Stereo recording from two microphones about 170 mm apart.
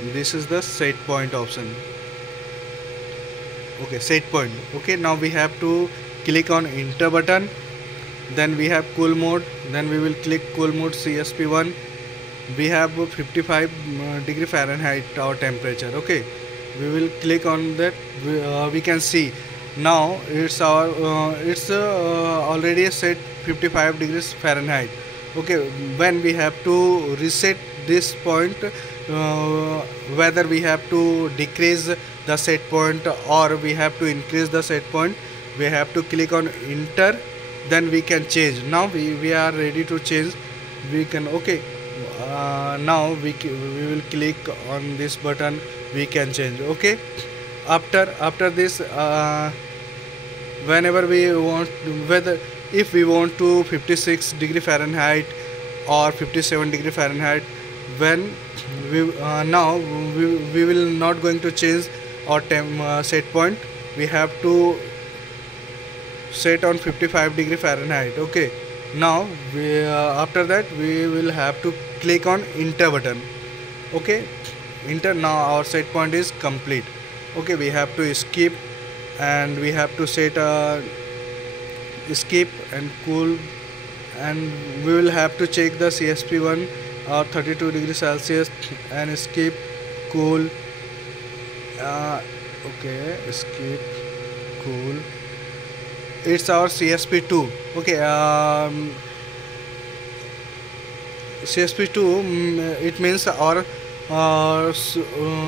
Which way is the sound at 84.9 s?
5° right (ahead or behind).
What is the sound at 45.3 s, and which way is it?
A man's voice, 5° right (ahead or behind).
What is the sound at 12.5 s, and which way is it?
A man's voice, centre (ahead or behind).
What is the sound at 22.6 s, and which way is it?
A man's voice, centre (ahead or behind).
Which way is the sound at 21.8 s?
15° right (ahead or behind).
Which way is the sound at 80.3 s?
20° right (ahead or behind).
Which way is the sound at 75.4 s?
15° right (ahead or behind).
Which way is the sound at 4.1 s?
5° left (ahead or behind).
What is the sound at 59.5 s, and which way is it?
A man's voice, centre (ahead or behind).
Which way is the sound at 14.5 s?
5° right (ahead or behind).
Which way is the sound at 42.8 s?
5° left (ahead or behind).